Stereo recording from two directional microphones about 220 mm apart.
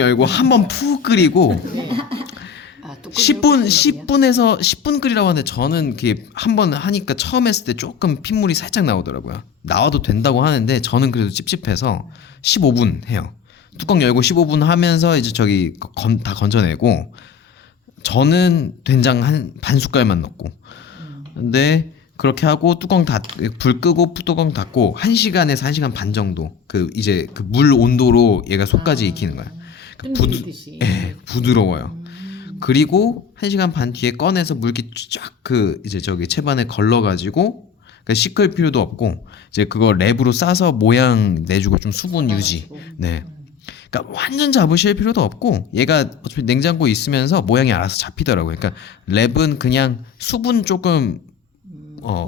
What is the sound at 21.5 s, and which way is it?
Speech, 50° left (ahead or behind).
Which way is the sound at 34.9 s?
50° left (ahead or behind).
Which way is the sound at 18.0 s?
50° left (ahead or behind).